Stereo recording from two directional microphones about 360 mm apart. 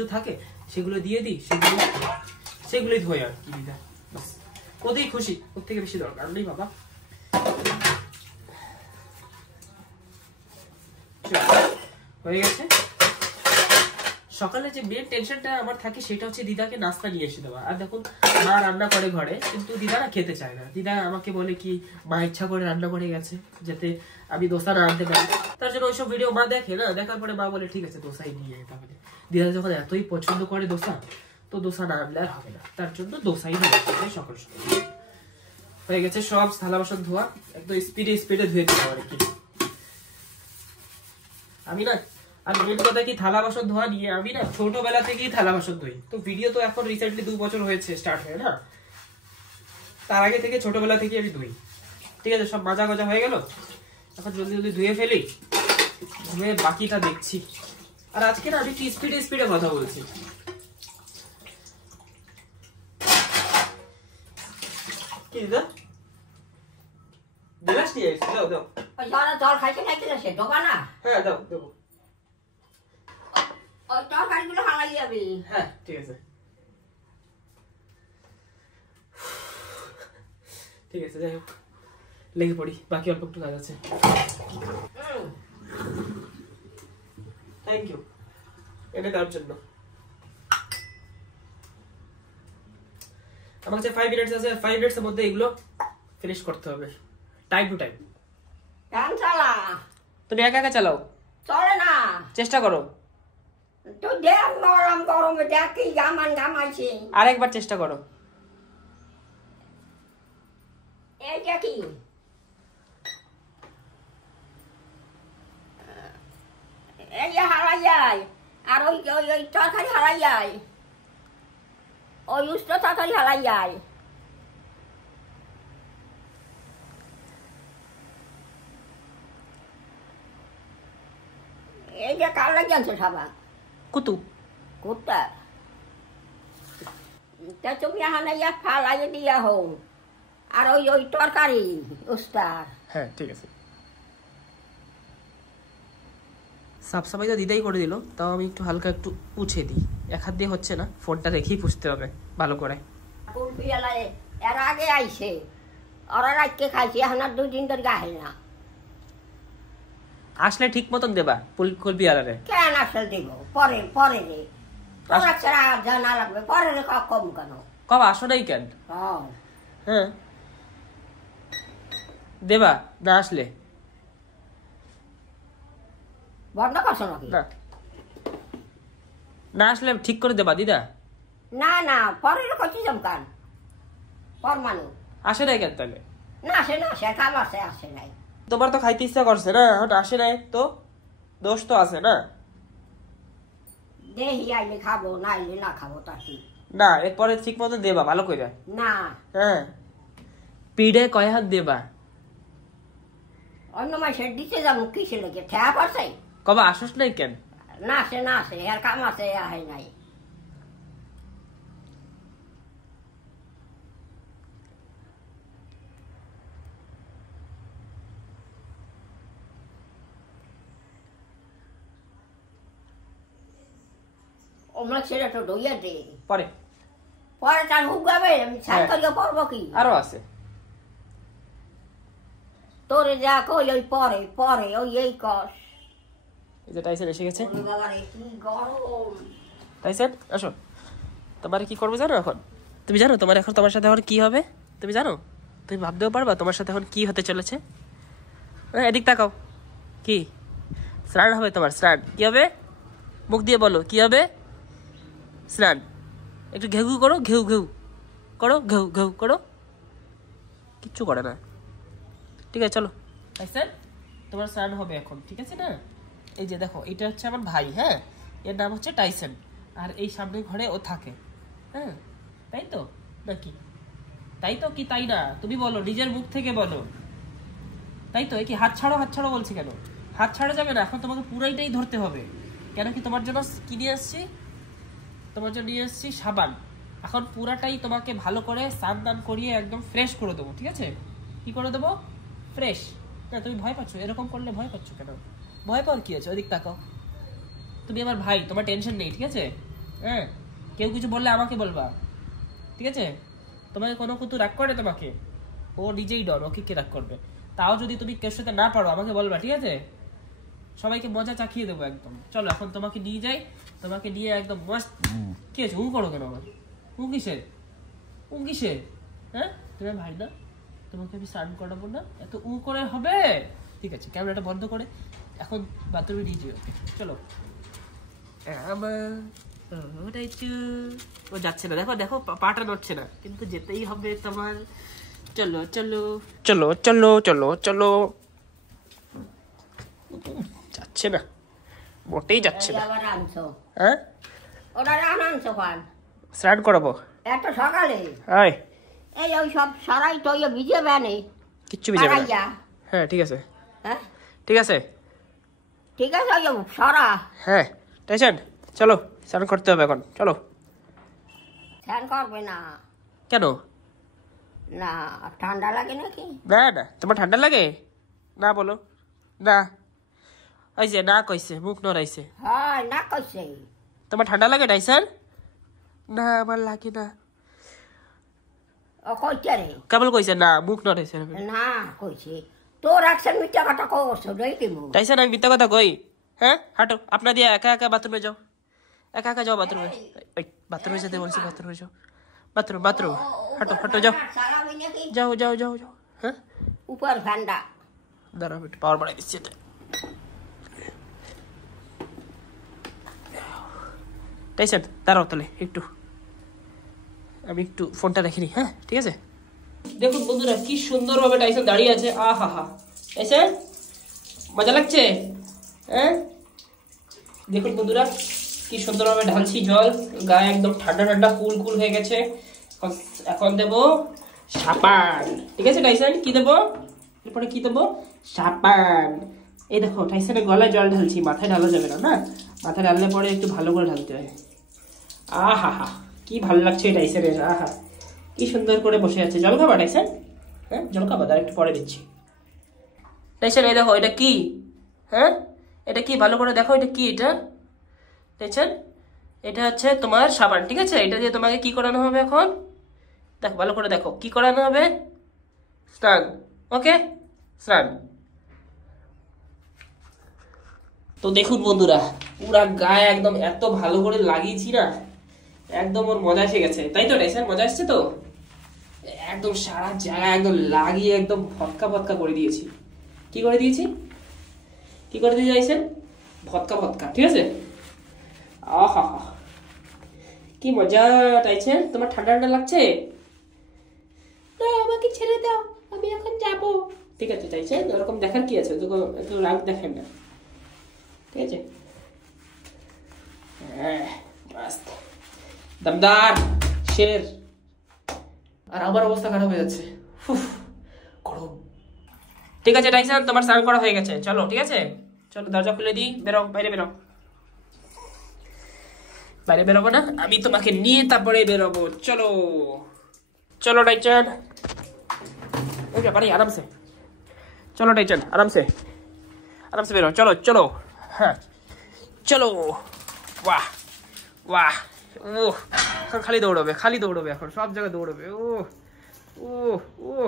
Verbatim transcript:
থাকে সেগুলো দিয়ে দিই, সেগুলো সেগুলোই ধোয় আর কি দিদা, বাস ওতেই খুশি, ওর থেকে বেশি দরকার নেই বাবা। হয়ে গেছে। সকালে যে মেন টেনশনটা আমার থাকে সেটা হচ্ছে দিদাকে নাস্তা নিয়ে এসে দেওয়া। আর দেখুন মা রান্না করে ঘরে, কিন্তু দিদারা খেতে চায় না। দিদা আমাকে বলে কি মা ইচ্ছা করে রান্না করে গেছে যাতে আমি দোসা না আনতে পারি, তার জন্য ওইসব ভিডিও মা দেখে না, দেখার পরে মা বলে ঠিক আছে দোসাই নিয়ে আয়। তাহলে দিদা যখন এতই পছন্দ করে দোসা, তো দোসা না আনলে আর হবে না, তার জন্য দোসাই নিয়ে আসে সকাল সকাল। হয়ে গেছে সব থালা বাসন ধোয়া, একদম স্পিডে স্পিডে ধুয়ে দিলাম আর কি আমি না। আর মেন কথা কি থালা বাসন ধোয়া নিয়ে আমি না ছোটবেলা থেকেই থালা বাসন ধুই। তো ভিডিও তো এখন রিসেন্টলি দু বছর হয়েছে স্টার্ট হয়ে না, তার আগে থেকে ছোটবেলা থেকে আমি ধুই। ঠিক আছে, সব মাজা গজা হয়ে গেল, এখন জলদি জলদি ধুয়ে ফেলি, ধুয়ে বাকিটা দেখছি। আর আজকে না আমি স্পিডে স্পিডে কথা বলছি। কি দিদা গ্লাস নিয়ে এসেছি, দাও দাও। যারা জল খাইতে খাইতে সে দোকা না, হ্যাঁ দাও দেবো। ওই তরকারিগুলো হালাই যাবে, হ্যাঁ ঠিক আছে ঠিক আছে। যাই হোক লেগে পড়ি, বাকি অল্প একটু কাজ আছে। থ্যাংক ইউ এটা দেওয়ার জন্য। আমার কাছে ফাইভ মিনিটস আছে, ফাইভ মিনিটস এর মধ্যে এগুলো ফিনিশ করতে হবে টাইম টু টাইম। গান চালা, তুমি একা একা চালাও, চলে না, চেষ্টা করো। তো দেখ নরম গরমে দেখ কি গামান গামাইছে, আরেকবার চেষ্টা করো। এইটা কি এই হারাই যায়, আর ওই ওই তরকারি হারাই যায়, ওই উষ্ণ তরকারি হারাই যায়। এই যে কার লাগে আনছো সাবা কুতু কুত্তা, তা তুমি হানাইয়া ফালাই দিয়া হও। আর ওই ওই তরকারি উস্তার, হ্যাঁ ঠিক আছে। সাফ সাফাই তো দিদাই করে দিল, তাও আমি একটু হালকা একটু পুছে দিই। এক হাত দিয়ে হচ্ছে না, ফোনটা রেখেই পুছতে হবে ভালো করে। এর আগে আইছে, ওরা রাখতে খাইছে, এখন আর দুই দিন ধরে গাহে না। আসলে ঠিক মতন দেবা কলবি আলারে, কেন আসলে দেব পরে পরে রে, তোরা ছাড়া জানা লাগবে পরে রে। কম কেন কব আসো নাই কেন? হ্যাঁ দেবা না আসলে বন্ধ করছো নাকি? না আসলে ঠিক করে দেবা দিদা। না না পরে রে কচি জমকান পর মানু আসে নাই কেন? তাহলে না আসে না, সে কাম আসে আসে নাই। তোমার তো খাইতে ইচ্ছা করছে না, আসে নাই তো দোষ তো আছে না। দেহি আইলে খাবো, না আইলে না খাবো, তা কি না। এরপরে ঠিক মতো দেবা ভালো করে না। হ্যাঁ পিড়ে কয় হাত দেবা? অন্য মাসে দিতে যাবো কিসে লেগে ঠেয়া পড়ছে। কবে আসস নাই কেন? না আসে না আসে, আর কাম আছে আহে নাই। ওমলা ছেড়ে তো দইয়া দে পরে পরে তার হুক গাবে, আমি ছাই করিয়া পড়বো কি? আরো আছে তোরে যা কই ওই পরে পরে ওই এই কস। এই যে টাইসন এসে গেছে। ওরে বাবা রে কি গরম। টাইসন আসো, তোমার কি করবে জানো এখন? তুমি জানো তোমার এখন তোমার সাথে এখন কি হবে? তুমি জানো? তুমি ভাবতেও পারবা তোমার সাথে এখন কি হতে চলেছে? এদিক তাকাও। কি স্নান হবে তোমার? স্নান কি হবে? মুখ দিয়ে বলো কি হবে? স্নান। একটু ঘেউ ঘেউ করো, ঘেউ ঘেউ করো, ঘেউ ঘেউ করো। কিচ্ছু করে না। ঠিক আছে চলো টাইসন, তোমার স্নান হবে এখন, ঠিক আছে না? এই যে দেখো এটা হচ্ছে আমার ভাই, হ্যাঁ এর নাম হচ্ছে টাইসন, আর এই সামনে ঘরে ও থাকে। হ্যাঁ তাই তো নাকি? তাই তো কি তাই না? তুমি বলো, নিজের মুখ থেকে বলো। তাই তো? কি হাত ছাড়ো হাত ছাড়ো বলছি কেন? হাত ছাড়া যাবে না, এখন তোমাকে পুরাইটাই ধরতে হবে। কেন কি তোমার জন্য কি নিয়ে এসছি? তোমার জন্য নিয়ে এসছি সাবান। এখন পুরাটাই তোমাকে ভালো করে স্নান দান করিয়ে একদম ফ্রেশ করে দেবো, ঠিক আছে? কি করে দেবো? ফ্রেশ। না তুমি ভয় পাচ্ছ, এরকম করলে ভয় পাচ্ছ কেন? ভয় পাওয়ার কি আছে? ওদিক তাকাও। তুমি আমার ভাই, তোমার টেনশন নেই, ঠিক আছে? হ্যাঁ, কেউ কিছু বললে আমাকে বলবা, ঠিক আছে? তোমাকে কোনো কিছু রাগ করে তোমাকে? ও নিজেই ডর, ওকে কে রাগ করবে? তাও যদি তুমি কেউ সাথে না পারো আমাকে বলবা, ঠিক আছে? সবাইকে মজা চাখিয়ে দেবো একদম। চলো এখন তোমাকে নিয়ে যাই, তোমাকে নিয়ে একদম মস্ত। কি আছে? উ করো কেন আমার? উ কিসে? উ কিসে? হ্যাঁ তোমার ভাই না, তোমাকে আমি স্নান করাবো না? এত উ করে হবে? ঠিক আছে, ক্যামেরাটা বন্ধ করে এখন বাথরুমে নিয়ে যাই ওকে। চলো। ও যাচ্ছে না, দেখো দেখো পাটা নড়ছে না, কিন্তু যেতেই হবে তোমার। চলো চলো চলো চলো চলো চলো। যাচ্ছে না, মোটেই যাচ্ছে না। হ্যাঁ স্নান করাবো এত সকালে? এই ওই সব সারাই তো ভিজে না, কিচ্ছু ভিজে না। হ্যাঁ ঠিক আছে, হ্যাঁ ঠিক আছে ঠিক আছে সারা। হ্যাঁ টেনশন। চলো স্নান করতে হবে এখন, চলো। স্নান করবে না কেন? না ঠান্ডা লাগে নাকি? না না তোমার ঠান্ডা লাগে না? বলো না। ওই যে না কইছে, মুখ নড়াইছে। হ্যাঁ না কইছে। তোমার ঠান্ডা লাগে টাইসান? না আমার লাগে না। ও কইছে রে? কেবল কইছে না, মুখ নড়াইছে। না কইছে তোর অ্যাকশন মিথ্যা কথা কইছ দেই দিমু। টাইসান আমি মিথ্যা কথা কই? হ্যাঁ হাঁটো, আপনা দিয়া একা একা বাথরুমে যাও, একা একা যাও বাথরুমে। এই বাথরুমে যেতে বলছি, বাথরুমে যাও। বাথরুম বাথরুম হাঁটো হাঁটো যাও যাও যাও যাও যাও। হ্যাঁ উপর ঠান্ডা। দাঁড়াও একটু পাওয়ার বাড়াই দিচ্ছি। টাইসান দাঁড়াও তাহলে একটু, আমি একটু ফোনটা রেখে নিই। হ্যাঁ ঠিক আছে। দেখুন বন্ধুরা কি সুন্দর ভাবে টাইসান দাঁড়িয়ে আছে। আহা হা, টাইসান মজা লাগছে? হ্যাঁ দেখুন বন্ধুরা কি সুন্দর ভাবে ঢালছি জল, গায়ে একদম ঠান্ডা ঠান্ডা কুল কুল হয়ে গেছে। এখন দেবো সাবান, ঠিক আছে টাইসান? কি দেবো এরপরে? কি দেবো? সাবান। এই দেখো টাইসানের গলায় জল ঢালছি, মাথায় ঢালা যাবে না, না মাথায় ঢাললে পরে একটু ভালো করে ঢালতে হয়। আহা হা কি ভালো লাগছে টাইসানের। আহা কি সুন্দর করে বসে আছে। জল খাবা টাইসান? হ্যাঁ জল খাবা, তার একটু পরে দিচ্ছি। টাইসান এই দেখো এটা কি? হ্যাঁ এটা কি? ভালো করে দেখো এটা কি? এটা টাইসান এটা হচ্ছে তোমার সাবান, ঠিক আছে? এটা দিয়ে তোমাকে কি করানো হবে এখন? দেখো ভালো করে দেখো কি করানো হবে। স্নান। ওকে স্নান। তো দেখুন বন্ধুরা পুরা গায়ে একদম এত ভালো করে লাগিয়েছি না, একদম ওর মজা এসে গেছে। তাই তো টাইসান? মজা আসছে তো? একদম সারা জায়গায় একদম লাগিয়ে একদম ভটকা ভটকা করে দিয়েছি। কি করে দিয়েছি? কি করে দিয়ে টাইসান? ভটকা ভটকা, ঠিক আছে? আহা হা কি মজা টাইসান। তোমার ঠান্ডা ঠান্ডা লাগছে? না আমাকে ছেড়ে দাও, আমি এখন যাব। ঠিক আছে টাইসান, ওরকম দেখার কি আছে? একটু রাগ দেখেন না, ঠিক আছে? হ্যাঁ মস্ত দমদার শের। আর আমার অবস্থা খারাপ হয়ে যাচ্ছে, গরম। ঠিক আছে টাইসান তোমার স্নান করা হয়ে গেছে, চলো। ঠিক আছে চলো দরজা খুলে দিই, বেরো বাইরে বেরো। বাইরে বেরোবো না, আমি তোমাকে নিয়ে তারপরে বেরোবো। চলো চলো টাইসান, আরাম সে চলো টাইসান, আরাম সে আরাম সে বেরো। চলো চলো হ্যাঁ চলো। বাহ বাহ, ও খালি দৌড়বে, খালি দৌড়বে, এখন সব জায়গায় দৌড়বে। ও ও ও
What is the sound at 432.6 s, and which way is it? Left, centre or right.
Speech, centre.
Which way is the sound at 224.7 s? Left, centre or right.
Centre.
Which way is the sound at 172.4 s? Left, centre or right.
Centre.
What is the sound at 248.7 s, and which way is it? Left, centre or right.
Speech, centre.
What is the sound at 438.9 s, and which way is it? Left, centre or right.
A woman's voice, centre.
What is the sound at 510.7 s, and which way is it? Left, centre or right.
Speech, centre.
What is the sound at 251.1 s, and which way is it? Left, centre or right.
A woman's voice, centre.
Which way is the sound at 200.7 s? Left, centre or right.
Centre.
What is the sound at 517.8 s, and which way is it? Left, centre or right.
Speech, centre.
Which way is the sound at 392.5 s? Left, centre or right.
Centre.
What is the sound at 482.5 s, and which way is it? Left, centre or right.
A woman's voice, centre.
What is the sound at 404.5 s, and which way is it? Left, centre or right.
A woman's voice, centre.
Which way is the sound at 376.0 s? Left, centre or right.
Centre.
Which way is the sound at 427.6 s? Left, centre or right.
Centre.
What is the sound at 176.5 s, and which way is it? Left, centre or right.
A woman's voice, centre.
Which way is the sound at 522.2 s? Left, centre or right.
Centre.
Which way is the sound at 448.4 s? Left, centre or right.
Centre.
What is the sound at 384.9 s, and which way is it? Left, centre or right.
Speech, centre.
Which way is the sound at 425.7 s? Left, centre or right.
Centre.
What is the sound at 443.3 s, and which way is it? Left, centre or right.
A woman's voice, centre.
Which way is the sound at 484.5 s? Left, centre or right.
Centre.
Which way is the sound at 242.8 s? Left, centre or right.
Left.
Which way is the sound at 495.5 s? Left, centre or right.
Centre.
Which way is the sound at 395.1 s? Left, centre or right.
Centre.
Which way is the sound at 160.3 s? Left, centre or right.
Centre.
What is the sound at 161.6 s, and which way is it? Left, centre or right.
Speech, centre.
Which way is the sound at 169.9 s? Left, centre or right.
Centre.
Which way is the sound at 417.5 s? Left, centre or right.
Centre.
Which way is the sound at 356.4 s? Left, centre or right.
Centre.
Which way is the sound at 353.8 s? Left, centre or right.
Centre.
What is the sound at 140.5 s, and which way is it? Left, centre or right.
A woman's voice, centre.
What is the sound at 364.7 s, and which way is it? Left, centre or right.
A woman's voice, centre.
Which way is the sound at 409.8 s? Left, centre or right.
Centre.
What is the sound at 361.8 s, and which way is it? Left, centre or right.
A woman's voice, centre.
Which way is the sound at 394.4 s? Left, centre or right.
Right.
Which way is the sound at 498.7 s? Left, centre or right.
Centre.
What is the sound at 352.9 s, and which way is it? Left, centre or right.
A woman's voice, centre.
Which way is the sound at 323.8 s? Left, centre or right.
Centre.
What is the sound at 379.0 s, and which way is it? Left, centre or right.
Speech, centre.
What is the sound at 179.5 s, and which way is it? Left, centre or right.
A woman's voice, centre.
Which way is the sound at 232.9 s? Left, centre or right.
Centre.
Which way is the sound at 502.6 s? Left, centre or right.
Centre.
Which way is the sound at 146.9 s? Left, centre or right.
Centre.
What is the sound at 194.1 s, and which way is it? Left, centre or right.
Speech, centre.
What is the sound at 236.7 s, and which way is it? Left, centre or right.
A woman's voice, centre.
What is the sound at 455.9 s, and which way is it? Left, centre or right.
Speech, centre.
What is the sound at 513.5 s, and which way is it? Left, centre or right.
Speech, centre.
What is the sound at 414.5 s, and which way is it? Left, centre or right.
Speech, centre.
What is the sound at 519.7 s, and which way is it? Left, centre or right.
Speech, centre.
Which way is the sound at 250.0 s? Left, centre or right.
Centre.